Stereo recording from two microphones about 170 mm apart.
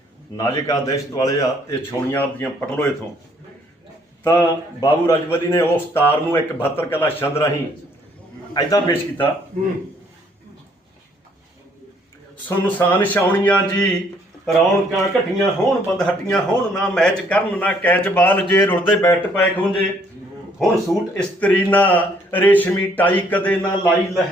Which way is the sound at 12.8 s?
10° left (ahead or behind).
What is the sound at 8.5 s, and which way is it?
A man's voice, 20° left (ahead or behind).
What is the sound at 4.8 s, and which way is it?
A man's voice, 15° left (ahead or behind).